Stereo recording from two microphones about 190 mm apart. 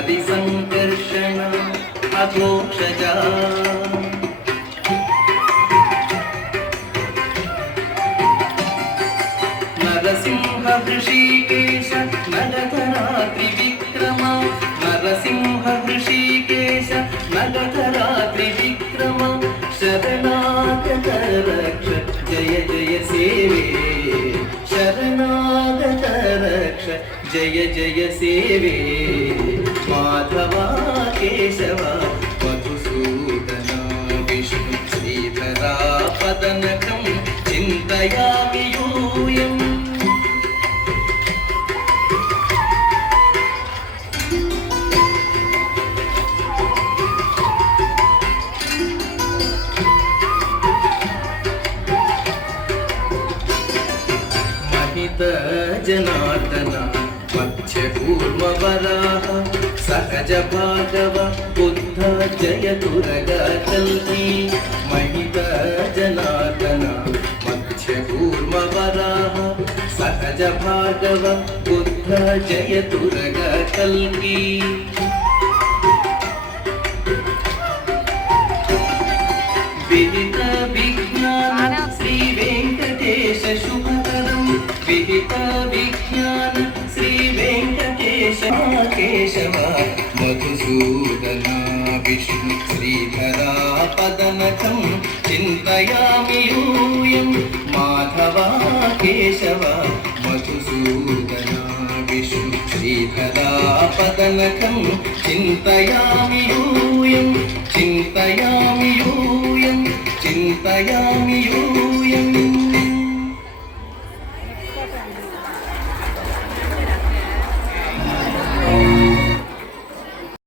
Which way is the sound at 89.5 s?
55° right (ahead or behind).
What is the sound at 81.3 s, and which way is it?
Music, centre (ahead or behind).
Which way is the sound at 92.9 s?
55° right (ahead or behind).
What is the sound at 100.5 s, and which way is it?
Music, 70° right (ahead or behind).